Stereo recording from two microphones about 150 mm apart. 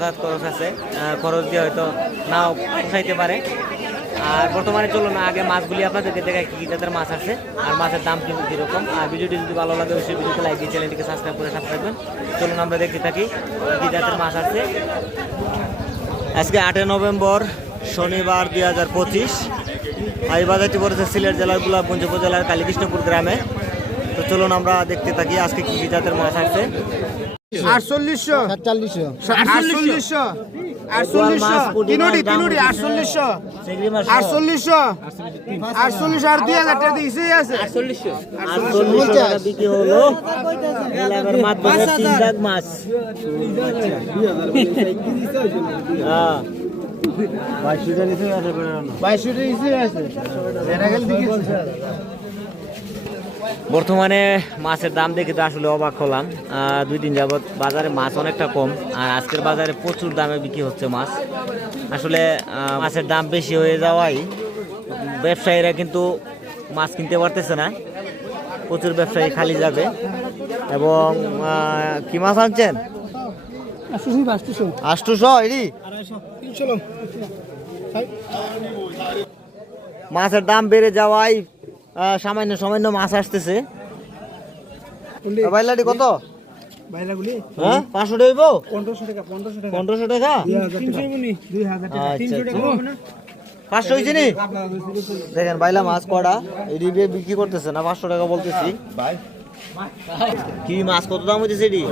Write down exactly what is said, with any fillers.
খরচ আছে, খরচ দিয়ে হয়তো নাও পোষাইতে পারে। আর বর্তমানে চলুন আগে মাছগুলি আপনাদেরকে দেখাই কি জাতের মাছ আছে আর মাছের দাম কিন্তু কীরকম। আর ভিডিওটি যদি ভালো লাগে অবশ্যই ভিডিওতে লাইক দিয়ে চ্যানেলটিকে সাবস্ক্রাইব করে সাথে থাকবেন। চলুন আমরা দেখতে থাকি কি জাতের মাছ আছে। আজকে আটই নভেম্বর শনিবার দুই হাজার পঁচিশ। এই বাজারটি পড়েছে সিলেট জেলার গোলাপগঞ্জ উপজেলার কালীকৃষ্ণপুর গ্রামে। তো চলুন আমরা দেখতে থাকি আজকে কি কি জাতের মাছ আছে। আটচল্লিশশো সাতচল্লিশশো আটচল্লিশশো আটচল্লিশশো কিনুড়ি কিনুড়ি আটচল্লিশশো আটচল্লিশশো আটচল্লিশ আর দুই হাজার টাকা দিয়েছে আছে আটচল্লিশশো আটচল্লিশশো টাকা বিক্রি হলো। এলাকার মাধ্যমে তিন লাখ মাছ। হ্যাঁ বাইশশো টাকা নিচে আছে বাইশশো টাকা নিচে আছে যেটা গেল দিকে। বর্তমানে মাছের দাম দেখে তো আসলে অবাক হলাম। দুই দিন যাবৎ বাজারে মাছ অনেকটা কম, আর আজকের বাজারে প্রচুর দামে বিক্রি হচ্ছে মাছ। আসলে মাছের দাম বেশি হয়ে যাওয়ায় ব্যবসায়ীরা কিন্তু মাছ কিনতে পারতেছে না, প্রচুর ব্যবসায়ী খালি যাবে। এবং কি মাছ আনছেন? আটশোশো এডি মাছের দাম বেড়ে যাওয়ায় সামান্য সামান্য মাছ আসতেছে। বাইলাটি কত? বাইলাগুলি হ্যাঁ পাঁচশো টাকা হইব পনেরোশো টাকা পনেরোশো টাকা পাঁচশো হয়েছে নি। দেখেন বাইলা মাছ কড়া এডি বিক্রি করতেছে না, পাঁচশো টাকা বলতেছি। কি মাছ কত দাম হইতেছে এডি?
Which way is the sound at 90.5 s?
55° right (ahead or behind).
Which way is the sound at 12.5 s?
10° right (ahead or behind).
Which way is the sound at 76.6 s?
55° left (ahead or behind).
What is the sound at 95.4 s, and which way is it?
A man's voice, 5° right (ahead or behind).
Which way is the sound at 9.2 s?
5° right (ahead or behind).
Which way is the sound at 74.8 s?
5° left (ahead or behind).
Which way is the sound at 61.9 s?
Centre (ahead or behind).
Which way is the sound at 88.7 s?
45° right (ahead or behind).